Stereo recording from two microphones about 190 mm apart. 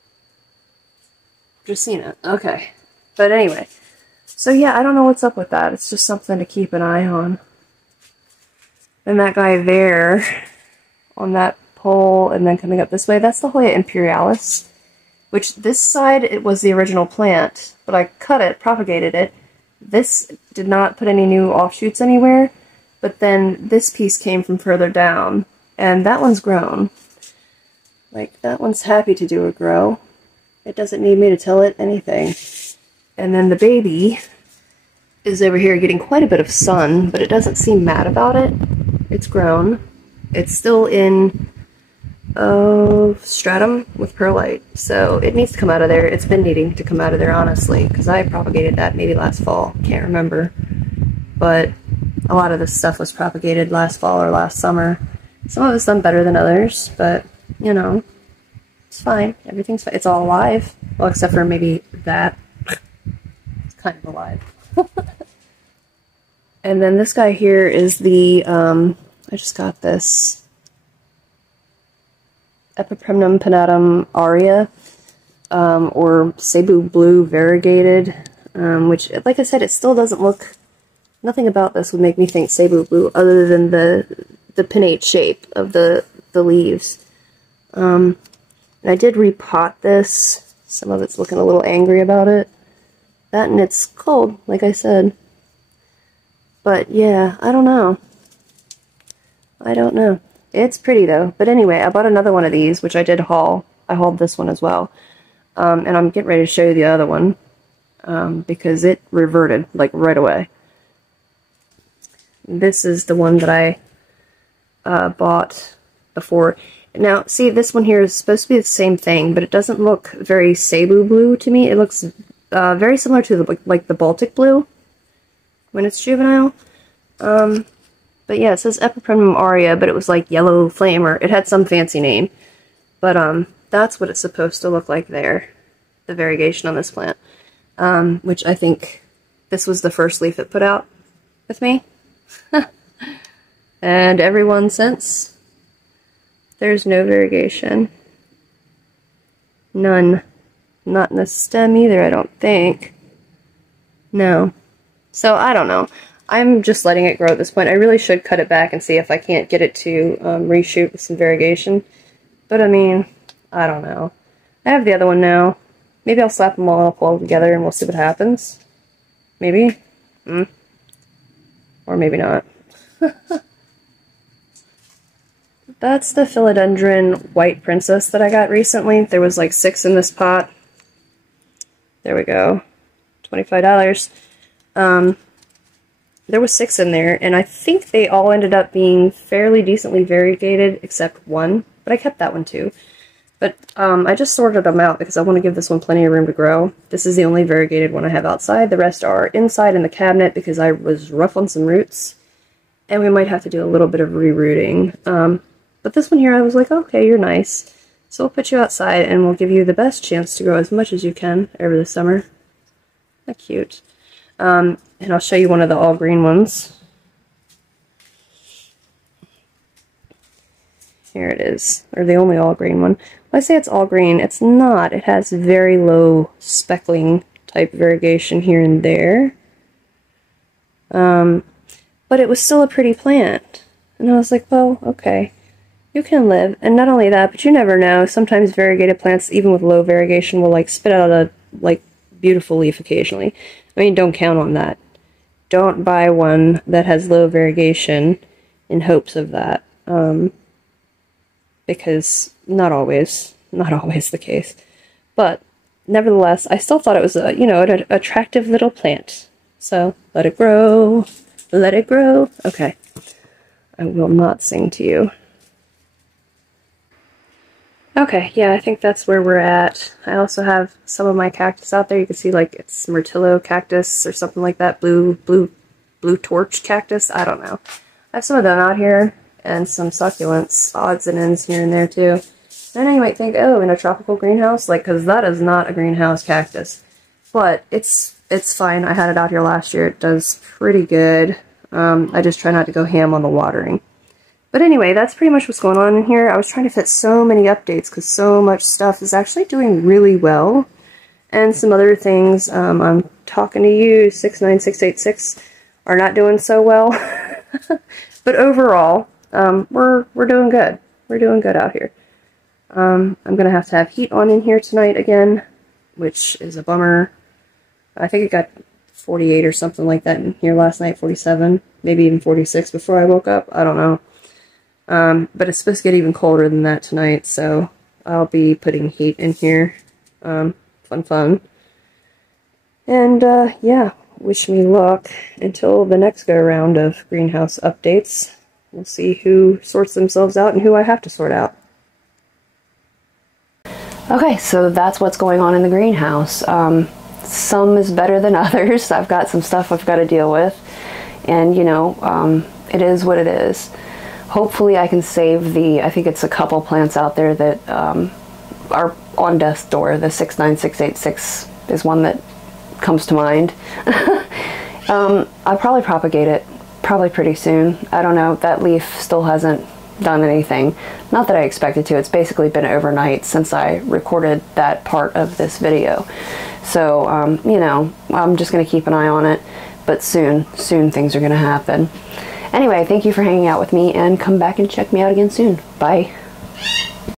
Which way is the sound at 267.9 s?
5° right (ahead or behind).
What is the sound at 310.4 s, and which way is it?
Speech, 15° left (ahead or behind).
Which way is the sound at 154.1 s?
10° right (ahead or behind).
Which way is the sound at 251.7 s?
5° right (ahead or behind).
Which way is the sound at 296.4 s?
15° left (ahead or behind).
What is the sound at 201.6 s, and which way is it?
Speech, 5° right (ahead or behind).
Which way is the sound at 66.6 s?
10° right (ahead or behind).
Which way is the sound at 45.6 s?
10° right (ahead or behind).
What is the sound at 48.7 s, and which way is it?
Speech, 10° right (ahead or behind).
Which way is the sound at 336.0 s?
15° left (ahead or behind).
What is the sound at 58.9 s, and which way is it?
Speech, 10° right (ahead or behind).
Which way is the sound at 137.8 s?
20° right (ahead or behind).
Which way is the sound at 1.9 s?
15° right (ahead or behind).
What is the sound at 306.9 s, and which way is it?
Speech, 15° left (ahead or behind).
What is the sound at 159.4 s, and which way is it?
Speech, 10° right (ahead or behind).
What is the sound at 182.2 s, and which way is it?
Speech, 10° left (ahead or behind).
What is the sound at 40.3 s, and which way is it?
Speech, 10° right (ahead or behind).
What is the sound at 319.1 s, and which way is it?
Speech, 20° left (ahead or behind).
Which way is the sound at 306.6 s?
Centre (ahead or behind).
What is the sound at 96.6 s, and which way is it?
Speech, 10° right (ahead or behind).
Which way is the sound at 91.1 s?
15° right (ahead or behind).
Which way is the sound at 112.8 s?
10° right (ahead or behind).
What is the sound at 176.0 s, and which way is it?
A woman's voice, 10° left (ahead or behind).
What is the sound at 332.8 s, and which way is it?
Speech, 15° left (ahead or behind).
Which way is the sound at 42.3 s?
10° right (ahead or behind).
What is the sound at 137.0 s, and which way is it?
Speech, centre (ahead or behind).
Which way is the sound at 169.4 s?
15° right (ahead or behind).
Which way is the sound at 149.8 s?
10° right (ahead or behind).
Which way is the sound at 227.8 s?
5° right (ahead or behind).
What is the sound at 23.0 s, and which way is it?
A woman's voice, 15° left (ahead or behind).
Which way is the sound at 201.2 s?
15° right (ahead or behind).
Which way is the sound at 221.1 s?
10° right (ahead or behind).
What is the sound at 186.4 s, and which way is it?
Speech, 10° left (ahead or behind).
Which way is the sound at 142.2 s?
5° right (ahead or behind).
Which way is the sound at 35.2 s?
Centre (ahead or behind).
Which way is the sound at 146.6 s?
10° right (ahead or behind).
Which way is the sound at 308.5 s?
Centre (ahead or behind).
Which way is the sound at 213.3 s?
5° right (ahead or behind).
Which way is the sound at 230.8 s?
5° right (ahead or behind).